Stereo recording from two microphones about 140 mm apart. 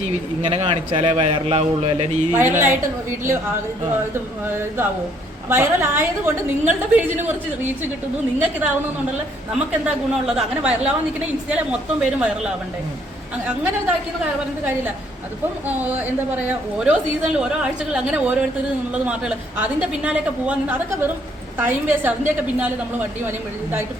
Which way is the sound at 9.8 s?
5° right (ahead or behind).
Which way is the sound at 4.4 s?
15° right (ahead or behind).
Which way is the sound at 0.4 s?
45° right (ahead or behind).